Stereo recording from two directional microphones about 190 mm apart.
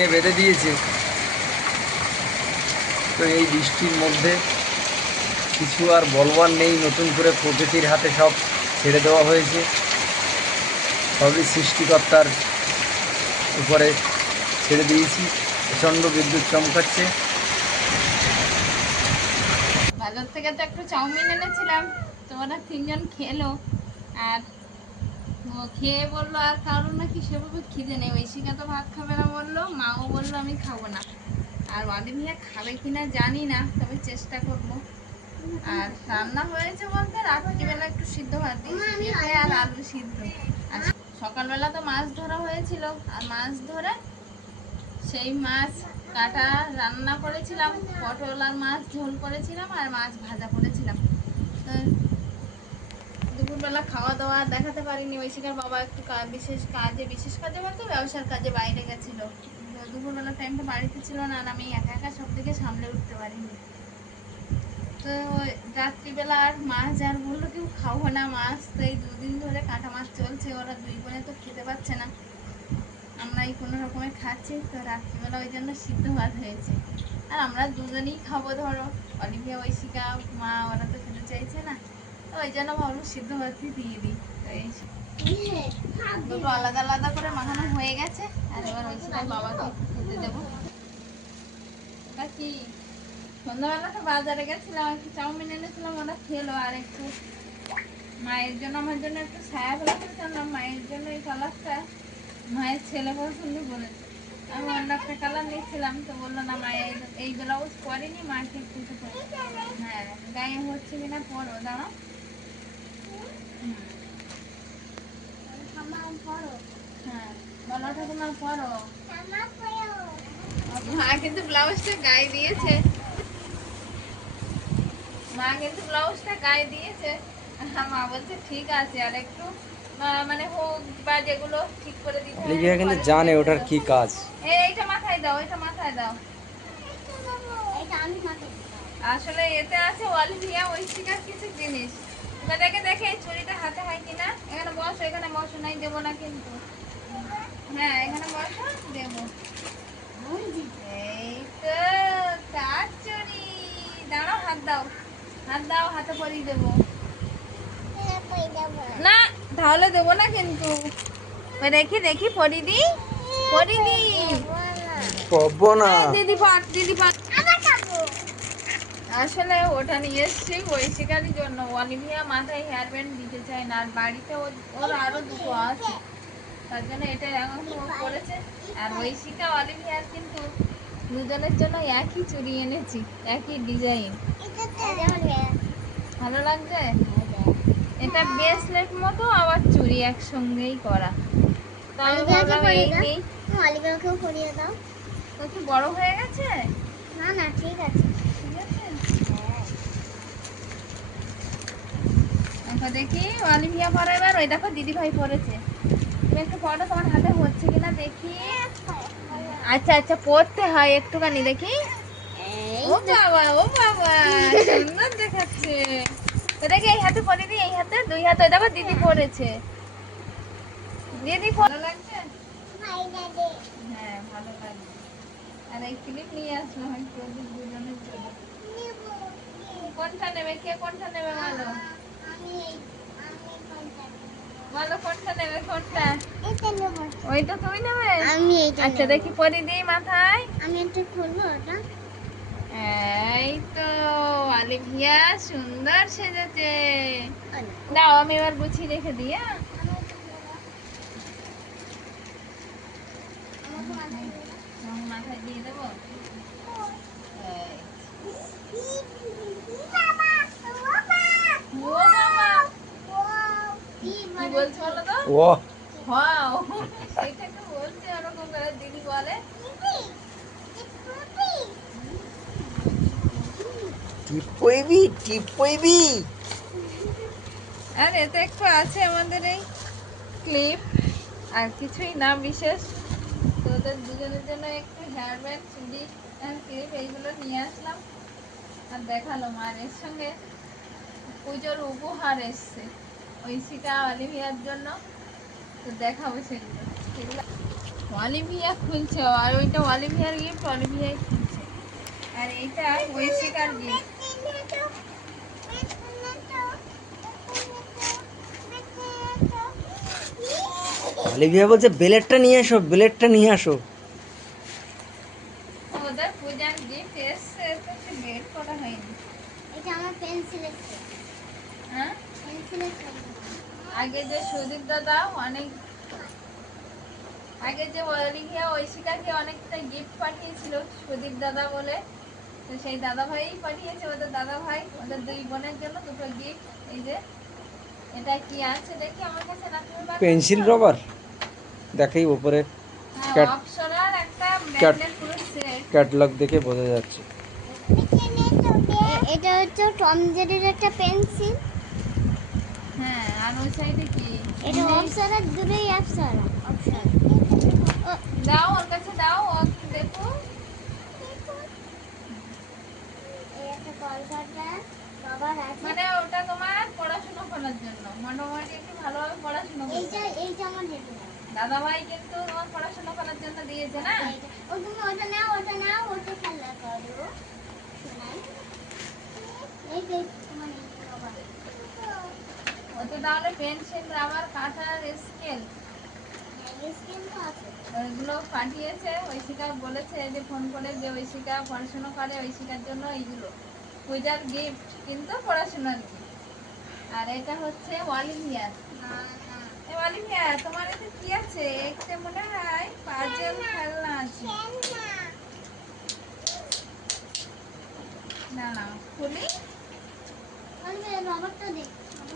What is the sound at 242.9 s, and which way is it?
Speech, 25° left (ahead or behind).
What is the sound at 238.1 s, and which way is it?
A child's voice, 65° right (ahead or behind).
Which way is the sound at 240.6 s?
65° right (ahead or behind).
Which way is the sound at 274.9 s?
5° right (ahead or behind).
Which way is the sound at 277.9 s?
40° left (ahead or behind).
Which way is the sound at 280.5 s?
15° left (ahead or behind).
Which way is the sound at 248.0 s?
20° left (ahead or behind).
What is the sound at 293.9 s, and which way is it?
A woman's voice, 10° left (ahead or behind).